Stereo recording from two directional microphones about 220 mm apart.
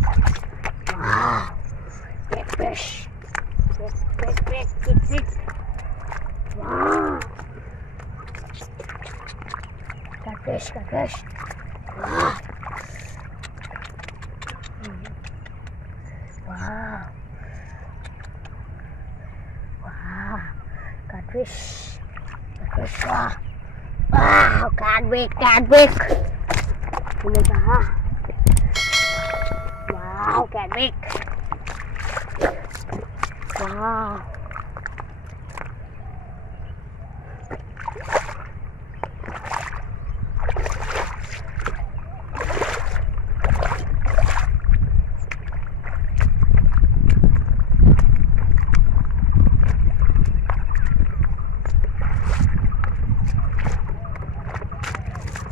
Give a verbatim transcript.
Big fish. Big, big, big, good fish. Got fish, got fish. Wow. Wow. Got fish. Got fish. Wow. Wow. Got big, got big. Ini bah. Wow, got big. Wow.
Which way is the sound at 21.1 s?
5° left (ahead or behind).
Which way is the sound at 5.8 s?
10° right (ahead or behind).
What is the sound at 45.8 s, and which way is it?
Boat, 5° right (ahead or behind).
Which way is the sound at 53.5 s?
Centre (ahead or behind).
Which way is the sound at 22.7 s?
5° left (ahead or behind).